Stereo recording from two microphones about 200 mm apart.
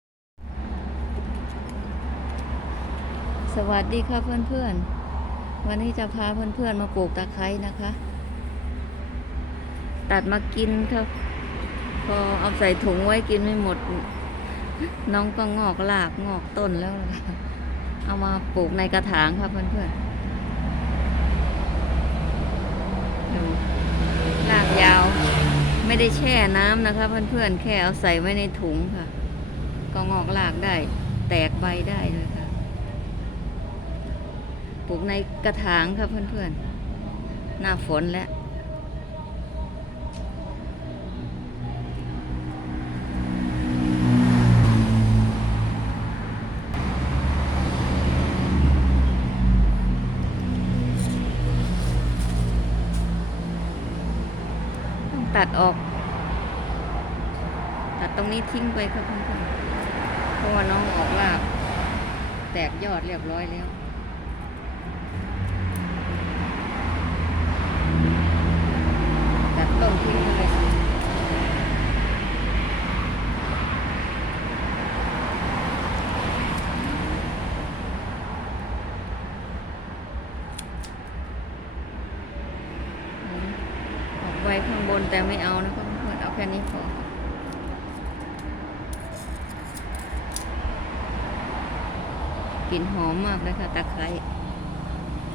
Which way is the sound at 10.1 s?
50° left (ahead or behind).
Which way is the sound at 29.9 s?
45° left (ahead or behind).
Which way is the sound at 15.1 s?
50° left (ahead or behind).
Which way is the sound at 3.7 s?
35° left (ahead or behind).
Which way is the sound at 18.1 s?
50° left (ahead or behind).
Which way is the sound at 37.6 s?
50° left (ahead or behind).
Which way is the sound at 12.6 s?
50° left (ahead or behind).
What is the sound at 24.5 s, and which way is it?
Vehicle, 45° left (ahead or behind).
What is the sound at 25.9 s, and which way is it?
Speech, 50° left (ahead or behind).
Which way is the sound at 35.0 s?
50° left (ahead or behind).